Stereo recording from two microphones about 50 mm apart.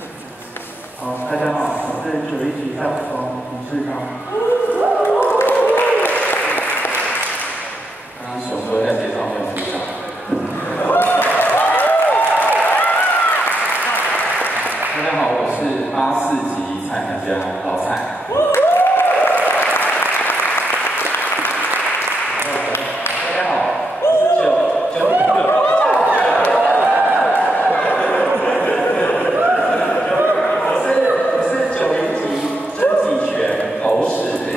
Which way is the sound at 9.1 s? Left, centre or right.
Centre.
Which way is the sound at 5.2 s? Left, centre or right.
Left.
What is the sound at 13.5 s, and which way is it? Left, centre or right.
Applause, left.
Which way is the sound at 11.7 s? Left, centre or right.
Left.